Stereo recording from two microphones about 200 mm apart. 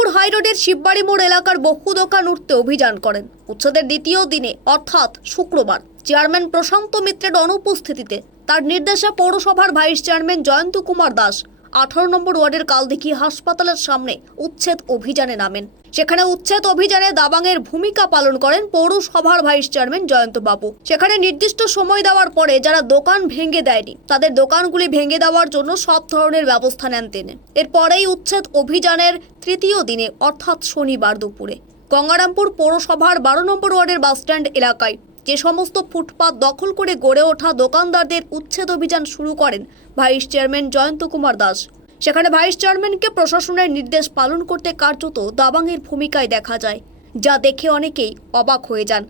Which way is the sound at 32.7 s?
40° right (ahead or behind).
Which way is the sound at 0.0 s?
40° right (ahead or behind).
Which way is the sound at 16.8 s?
40° right (ahead or behind).